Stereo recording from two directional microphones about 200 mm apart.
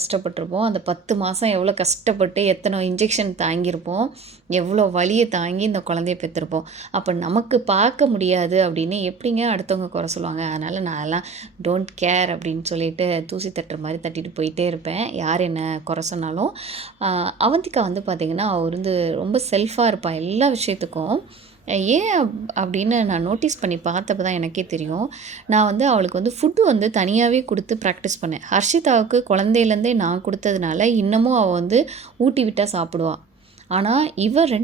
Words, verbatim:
கஷ்டப்பட்டிருப்போம். அந்த பத்து மாதம் எவ்வளோ கஷ்டப்பட்டு எத்தனை இன்ஜெக்ஷன் தாங்கியிருப்போம், எவ்வளோ வலியை தாங்கி இந்த குழந்தைய பெற்றிருப்போம். அப்போ நமக்கு பார்க்க முடியாது அப்படின்னு எப்படிங்க அடுத்தவங்க குறை சொல்லுவாங்க. அதனால் நான் எல்லாம் டோன்ட் கேர் அப்படின்னு சொல்லிட்டு தூசி தட்டுற மாதிரி தட்டிட்டு போயிட்டே இருப்பேன், யார் என்ன குறை சொன்னாலும். அவந்திகா வந்து பார்த்திங்கன்னா அவர் வந்து ரொம்ப செல்ஃபாக இருப்பாள் எல்லா விஷயத்துக்கும். ஏன் அப்படின்னு நான் நோட்டீஸ் பண்ணி பார்த்தப்போ தான் எனக்கே தெரியும். நான் வந்து அவளுக்கு வந்து ஃபுட்டு வந்து தனியாகவே கொடுத்து ப்ராக்டிஸ் பண்ணேன். ஹர்ஷிதாவுக்கு குழந்தையிலேருந்தே நான் கொடுத்ததுனால இன்னமும் அவள் வந்து ஊட்டி விட்டால் சாப்பிடுவாள். ஆனால் இவ ரெண்டு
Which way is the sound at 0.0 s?
30° right (ahead or behind).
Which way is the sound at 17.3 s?
30° right (ahead or behind).